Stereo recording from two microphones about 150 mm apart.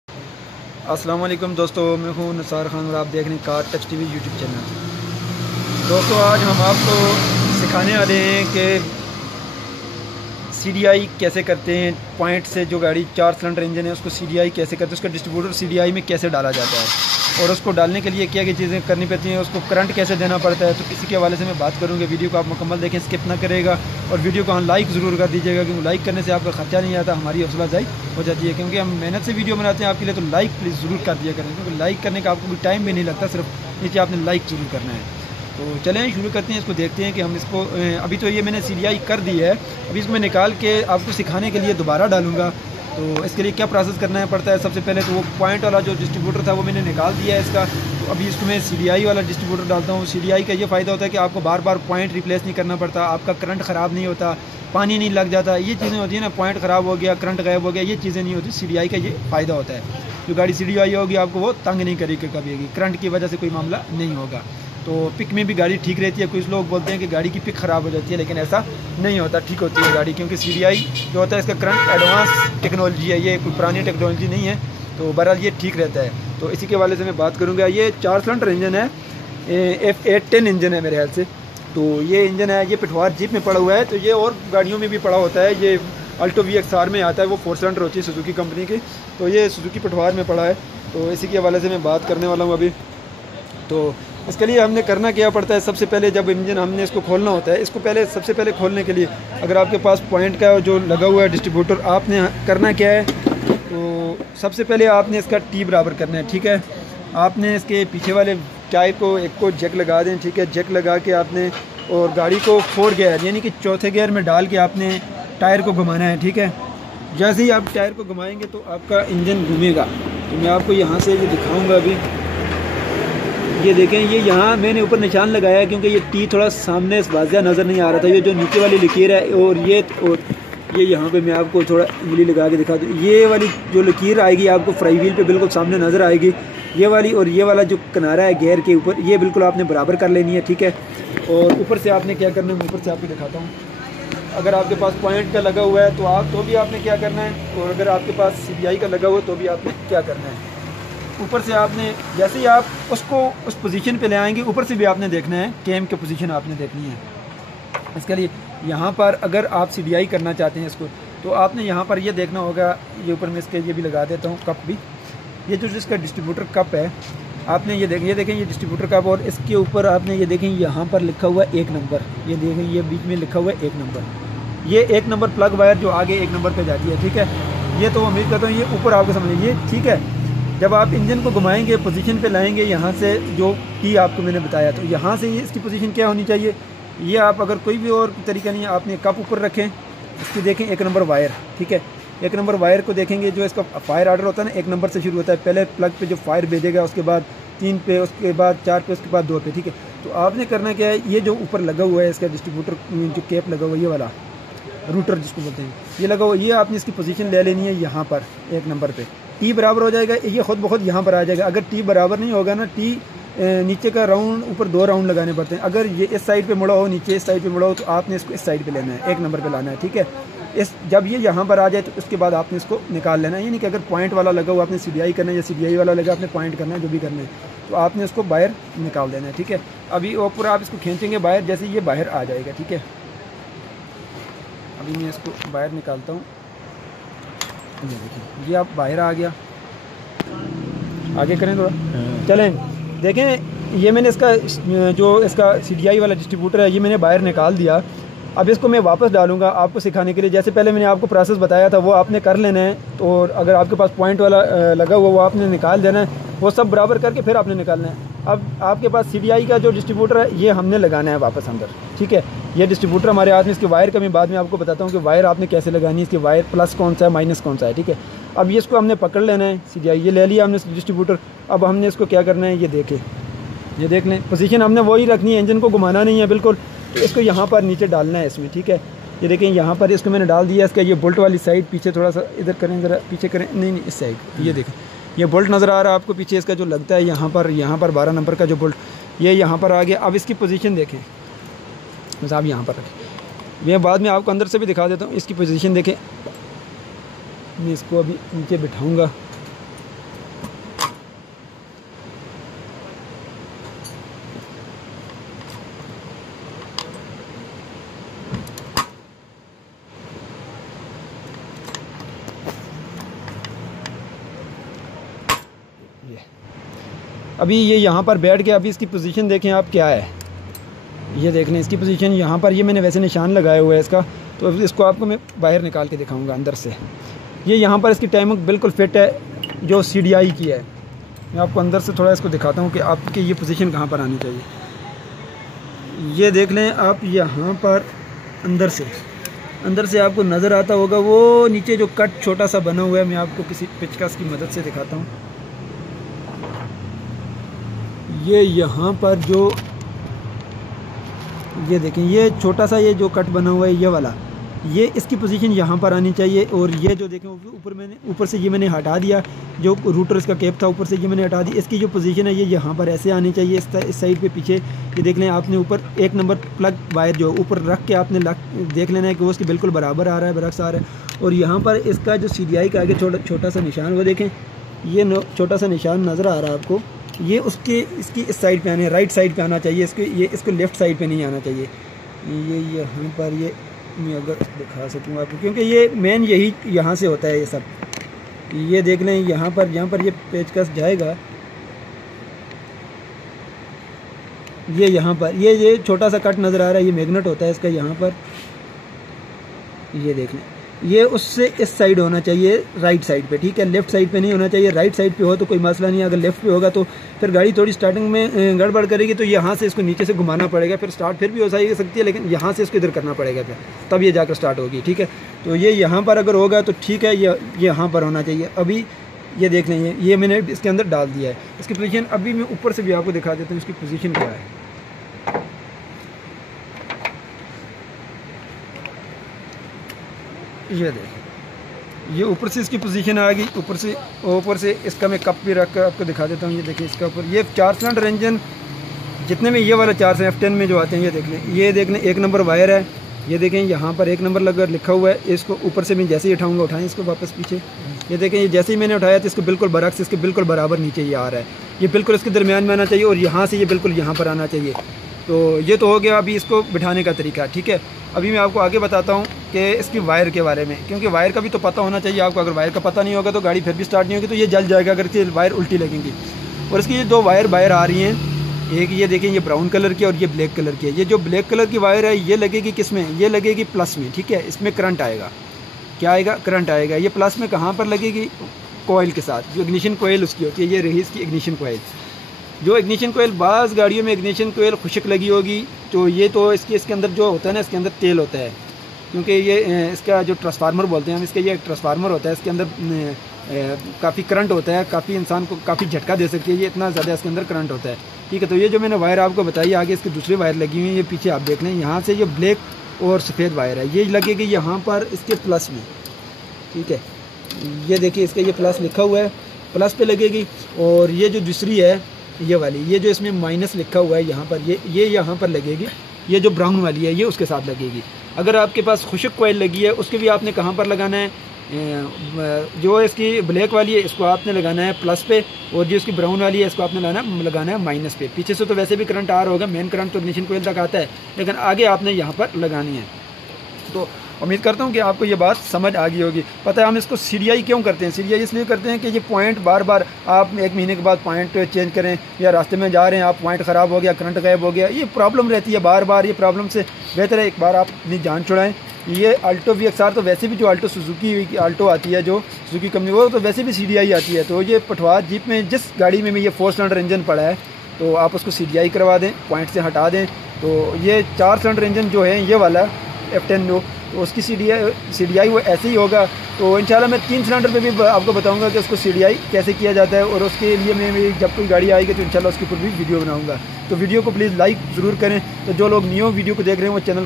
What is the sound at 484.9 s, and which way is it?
Speech, 5° right (ahead or behind).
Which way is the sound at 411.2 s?
Centre (ahead or behind).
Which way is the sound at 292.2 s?
40° left (ahead or behind).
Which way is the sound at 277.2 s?
40° left (ahead or behind).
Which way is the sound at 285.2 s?
25° left (ahead or behind).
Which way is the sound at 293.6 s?
40° left (ahead or behind).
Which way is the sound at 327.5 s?
25° left (ahead or behind).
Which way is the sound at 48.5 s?
Centre (ahead or behind).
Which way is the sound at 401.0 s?
45° left (ahead or behind).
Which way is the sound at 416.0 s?
30° left (ahead or behind).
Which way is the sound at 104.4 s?
5° right (ahead or behind).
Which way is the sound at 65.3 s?
Centre (ahead or behind).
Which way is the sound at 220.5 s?
20° right (ahead or behind).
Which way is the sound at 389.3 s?
35° left (ahead or behind).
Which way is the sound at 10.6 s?
5° right (ahead or behind).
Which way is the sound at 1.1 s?
Centre (ahead or behind).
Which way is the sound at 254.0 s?
25° left (ahead or behind).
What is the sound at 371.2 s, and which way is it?
Speech, 55° left (ahead or behind).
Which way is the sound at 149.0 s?
5° right (ahead or behind).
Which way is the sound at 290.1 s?
75° left (ahead or behind).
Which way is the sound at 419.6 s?
5° left (ahead or behind).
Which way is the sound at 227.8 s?
20° right (ahead or behind).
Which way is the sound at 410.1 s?
15° left (ahead or behind).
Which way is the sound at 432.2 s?
5° left (ahead or behind).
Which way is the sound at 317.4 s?
30° left (ahead or behind).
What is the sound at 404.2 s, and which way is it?
Speech, 25° left (ahead or behind).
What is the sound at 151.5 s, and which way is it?
Speech, centre (ahead or behind).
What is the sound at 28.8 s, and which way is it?
Speech, 5° right (ahead or behind).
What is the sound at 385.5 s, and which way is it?
Speech, 55° right (ahead or behind).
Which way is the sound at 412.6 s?
20° left (ahead or behind).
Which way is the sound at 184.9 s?
15° right (ahead or behind).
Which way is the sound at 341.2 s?
35° left (ahead or behind).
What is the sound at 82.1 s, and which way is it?
Speech, 20° right (ahead or behind).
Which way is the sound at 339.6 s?
35° left (ahead or behind).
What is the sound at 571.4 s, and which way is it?
Speech, 20° right (ahead or behind).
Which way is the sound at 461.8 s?
Centre (ahead or behind).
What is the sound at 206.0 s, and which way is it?
A man's voice, 20° right (ahead or behind).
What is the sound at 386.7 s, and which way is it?
Speech, 30° left (ahead or behind).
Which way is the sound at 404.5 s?
45° left (ahead or behind).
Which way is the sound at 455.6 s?
Centre (ahead or behind).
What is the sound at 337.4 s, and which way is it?
Speech, 35° left (ahead or behind).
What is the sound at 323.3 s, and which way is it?
Speech, 30° left (ahead or behind).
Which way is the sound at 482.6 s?
5° right (ahead or behind).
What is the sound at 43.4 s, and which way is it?
Speech, 5° left (ahead or behind).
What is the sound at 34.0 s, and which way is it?
Speech, 10° right (ahead or behind).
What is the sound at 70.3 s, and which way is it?
Speech, 5° right (ahead or behind).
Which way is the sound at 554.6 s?
20° right (ahead or behind).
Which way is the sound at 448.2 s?
Centre (ahead or behind).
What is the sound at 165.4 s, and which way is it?
Speech, 20° right (ahead or behind).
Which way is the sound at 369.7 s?
85° left.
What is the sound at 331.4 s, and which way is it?
Speech, 30° left (ahead or behind).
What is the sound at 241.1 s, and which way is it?
A man's voice, 45° left (ahead or behind).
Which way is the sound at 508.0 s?
5° left (ahead or behind).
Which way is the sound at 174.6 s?
10° right (ahead or behind).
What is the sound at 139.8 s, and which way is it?
Speech, 10° left (ahead or behind).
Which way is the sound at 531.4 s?
5° right (ahead or behind).